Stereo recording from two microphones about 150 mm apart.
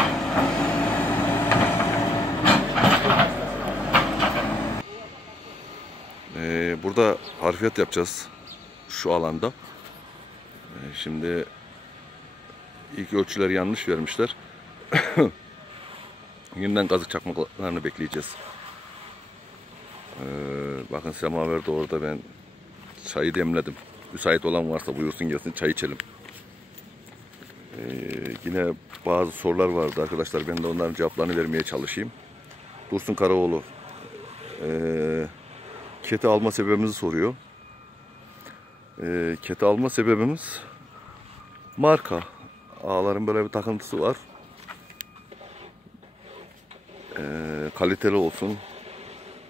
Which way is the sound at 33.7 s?
45° right (ahead or behind).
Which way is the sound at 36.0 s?
15° right (ahead or behind).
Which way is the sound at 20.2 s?
5° right (ahead or behind).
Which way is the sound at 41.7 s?
10° right (ahead or behind).